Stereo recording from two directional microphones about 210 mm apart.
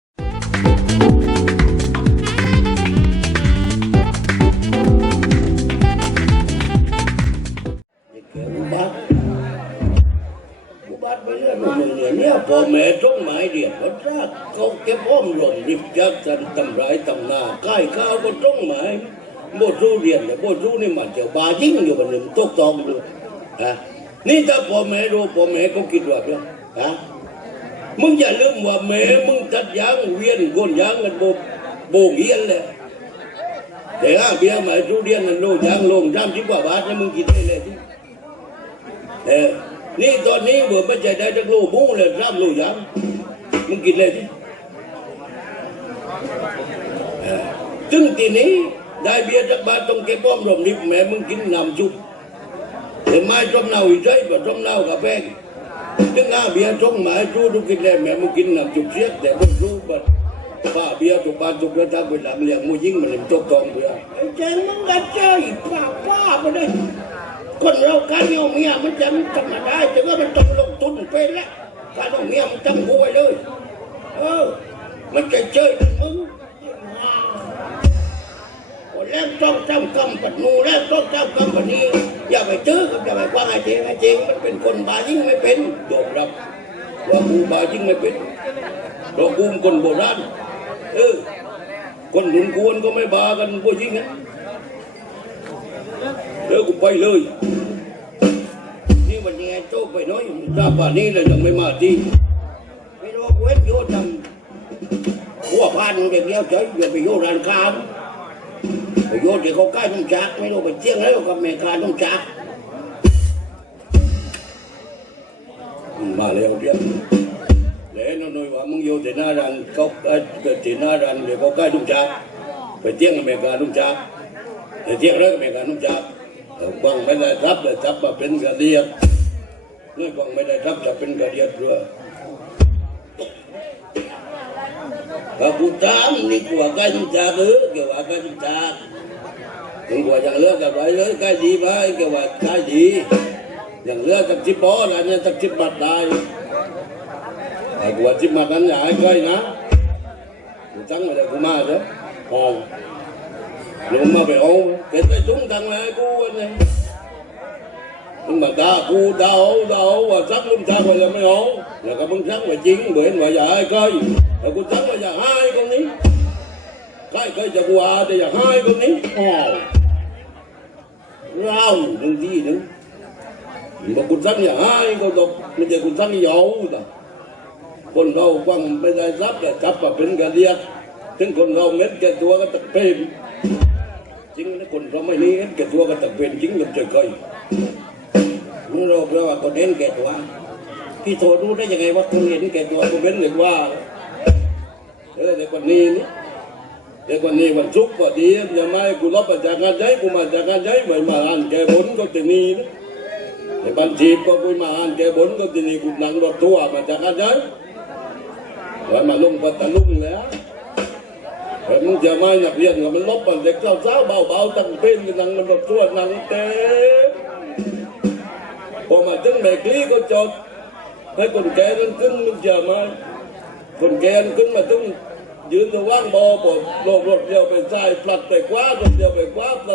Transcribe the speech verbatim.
เนี่ยพ่อแม่ต้องหมายเรียกว่าถ้าเขาเก็บอ้อมรวมริบจากกันทำร้ายทำหน้าใกล้ข้าวก็ต้องหมายโบทูเรียนเนี่ยโบทูนี่มันจะบายิ่งอยู่บนหนึ่งตกตองดูฮะนี่ถ้าพ่อแม่รู้พ่อแม่ก็คิดว่าเนี่ยฮะมึงอย่าลืมว่าแม่มึงตัดยางเวียนก้นยางกันโบโบเงียนเลยแต่ถ้าเบี้ยหมายทูเรียนนั่นโลยางลงสามสิบกว่าบาทแล้วมึงกินได้เลยที่เออนี่ตอนนี้เมื่อไม่ใจได้จักโลมูเลยร่ำโลยังมึงกินเลยที่ถึงทีนี้ได้เบียร์จากบ้านต้องเก็บป้อมรวมนิบแม่มึงกินน้ำจุบแต่ไม้ต้มเน่าอีกใช่ป่ะต้มเน่ากับแป้งถึงหน้าเบียร์ต้มไม้จู้ทุกกินเลยแม่มึงกินน้ำจุบเสียแต่มึงรู้ป่ะป้าเบียร์ถูกบ้านถูกกระทำไปหลังเลี้ยงมูยิ่งมันเล่นตกกองเบื่อแจ้งมึงกระจายป้าป้าไปเลยคนเราการเอาเมียมันจะมันทำมาได้แต่ว่ามันต้องลงทุนไปแล้วการเอาเมียมันต้องบวยเลยเออมันจะเจอมึงแล้วต้องทำกรรมปัดนูแล้วต้องทำกรรมปัดนี้อย่าไปเจออย่าไปว่าไอ้เจงไอ้เจงมันเป็นคนบายิ่งไม่เป็นโดดรับว่ากูบายิ่งไม่เป็นเรากูมคนโบราณเออคนหนุนกวนก็ไม่บากันพวกยิ่งนะเดี๋ยวกูไปเลยนี่วันนี้ไอ้โต๊ะไปน้อยทราบป่านนี้เลยยังไม่มาดีไม่รู้ว่าเว้นโยทำหัวพานเด็กเลี้ยวเฉยอย่าไปโยร้านค้าไปโยเด็กเขาใกล้ต้องจักไม่รู้ไปเที่ยงแล้วกับแม่ค้าต้องจักมาแล้วเดี๋ยวแล้วหน่อยว่ามึงโยแต่หน้าร้านเขาแต่หน้าร้านเด็กเขาใกล้ต้องจักไปเที่ยงกับแม่ค้าต้องจักแต่เที่ยงแล้วกับแม่ค้าต้องจักบางไม่ได้ทับแต่ทับมาเป็นกระเดียดนี่บางไม่ได้ทับจะเป็นกระเดียดเรือพระพุทธามนี่กว่ากันจากเออเกี่ยวกับกันจากถึงกว่าอย่างเลือกกับไรเลยใกล้ดีไหมเกี่ยวกับใกล้ดีอย่างเลือกกับจิบออะไรเนี่ยกับจิบบัดได้ไอ้กว่าจิบบัดนั้นอย่าให้ใกล้นะกูตั้งมาแต่กูมาเถอะพอลงมาไปเอาเก็บไปทุ่งทางไหนกูวันนี้มึงมาด่ากูด่าเอาด่าเอาว่าซักลุงทางว่าจะไม่เอาแล้วก็มึงซักว่าจริงเหมือนว่าอย่าให้ใกล้แต่กูซักว่าอย่าให้ตรงนี้ใกล้ใกล้จะกว่าแต่อย่าให้ตรงนี้อ๋อเราหนึ่งทีหนึ่งบอกกูซักอย่าให้ก็ตกไม่ใช่กูซักอย่าเอาแต่คนเราฟังไม่ได้ซับแต่จับมาเป็นกระเดียดถึงคนเราเม็ดแก่ตัวก็ตะเพ็ญจริงนะคนเราไม่นี้เก็บตัวกันตะเป็นจริงเราจะเคยมึงเราแปลว่าคนเห็นแก่ตัวที่โทรรู้ได้ยังไงว่าคนเห็นแก่ตัวคนเป็นหรือว่าเออในวันนี้นี่ในวันนี้วันศุกร์พอดียังไม่กูรับมาจากงานใจกูมาจากงานใจไปมาอ่านแกบนก็จะนี่นะในบัญชีก็กูมาอ่านแกบนก็จะนี่กูนั่งรถทัวร์มาจากงานใจแล้วมาลงปัตตาลุงแล้วแต่มึงจะมาหนักเรียนกับมันลบมันเด็กเจ้าเจ้าเบาเบาตั้งเป็นกันนั่งมันรถทัวร์นั่งเต็มพอมาถึงแม่กลีก็จอดให้คนแก่นั่นขึ้นมึงจะมาคนแก่นั่นขึ้นมาถึงยืนจะว่างบอปวดโลกรถเดียวไปใต้ปลัดไปคว้ารถเดียวไปคว้า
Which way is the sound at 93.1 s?
40° right (ahead or behind).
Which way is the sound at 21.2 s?
40° right (ahead or behind).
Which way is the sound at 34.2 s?
35° right (ahead or behind).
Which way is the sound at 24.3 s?
35° right (ahead or behind).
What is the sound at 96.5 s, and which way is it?
A man's voice, 35° right (ahead or behind).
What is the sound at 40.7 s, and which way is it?
A man's voice, 35° right (ahead or behind).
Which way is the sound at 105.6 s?
35° right (ahead or behind).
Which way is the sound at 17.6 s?
35° right (ahead or behind).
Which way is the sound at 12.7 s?
35° right (ahead or behind).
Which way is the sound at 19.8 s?
35° right (ahead or behind).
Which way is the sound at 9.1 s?
45° left (ahead or behind).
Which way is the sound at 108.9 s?
35° right (ahead or behind).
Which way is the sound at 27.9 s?
35° right (ahead or behind).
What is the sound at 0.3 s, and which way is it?
Music, centre (ahead or behind).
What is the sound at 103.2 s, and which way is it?
Music, 35° right (ahead or behind).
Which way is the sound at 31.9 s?
35° right (ahead or behind).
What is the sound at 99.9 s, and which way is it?
A man's voice, 35° right (ahead or behind).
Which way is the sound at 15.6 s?
35° right (ahead or behind).